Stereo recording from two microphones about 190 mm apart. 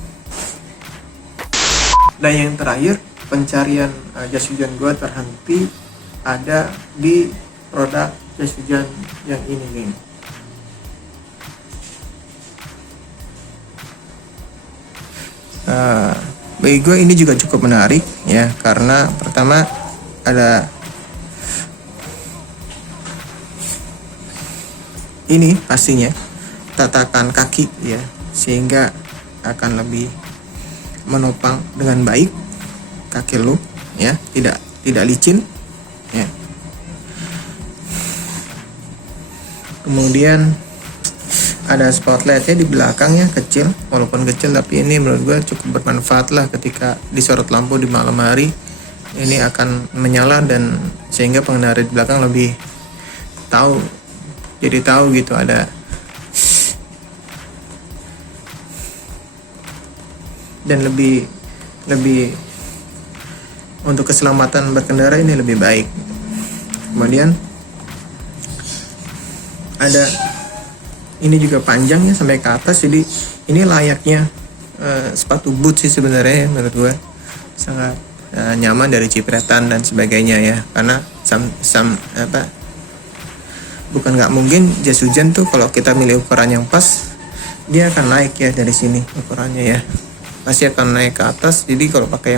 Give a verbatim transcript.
Dan yang terakhir, pencarian uh, jas hujan gue terhenti ada di produk jas hujan yang ini geng. Uh, bagi gue ini juga cukup menarik ya, karena pertama ada ini pastinya tatakan kaki ya, sehingga akan lebih menopang dengan baik kaki lu ya, tidak tidak licin ya. Kemudian ada spotlightnya di belakangnya, kecil, walaupun kecil tapi ini menurut gue cukup bermanfaat lah ketika disorot lampu di malam hari. Ini akan menyala dan sehingga pengendara di belakang lebih tahu, jadi tahu gitu ada. Dan lebih lebih untuk keselamatan berkendara ini lebih baik. Kemudian ada ini juga panjang ya sampai ke atas, jadi ini layaknya uh, sepatu boot sih sebenarnya ya, menurut gue sangat uh, nyaman dari cipretan dan sebagainya ya, karena sam, sam apa bukan nggak mungkin jas hujan tuh kalau kita milih ukuran yang pas dia akan naik ya dari sini ukurannya ya, pasti akan naik ke atas. Jadi kalau pakai yang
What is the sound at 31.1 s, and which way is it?
Speech, 65° right (ahead or behind).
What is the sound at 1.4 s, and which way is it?
Speech, centre (ahead or behind).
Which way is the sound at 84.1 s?
70° right (ahead or behind).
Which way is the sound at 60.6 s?
70° right (ahead or behind).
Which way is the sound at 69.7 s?
70° right (ahead or behind).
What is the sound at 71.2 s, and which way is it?
Speech, 70° right (ahead or behind).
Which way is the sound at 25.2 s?
70° right (ahead or behind).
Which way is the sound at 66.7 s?
70° right (ahead or behind).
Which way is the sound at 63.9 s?
70° right (ahead or behind).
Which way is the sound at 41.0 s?
60° right (ahead or behind).